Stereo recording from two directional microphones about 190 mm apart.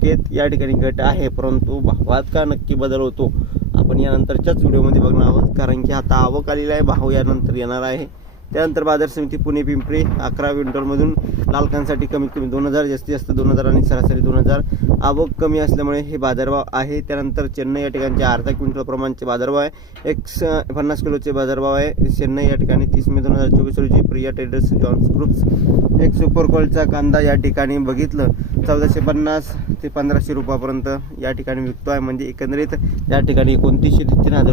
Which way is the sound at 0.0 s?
20° right (ahead or behind).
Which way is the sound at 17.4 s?
20° right (ahead or behind).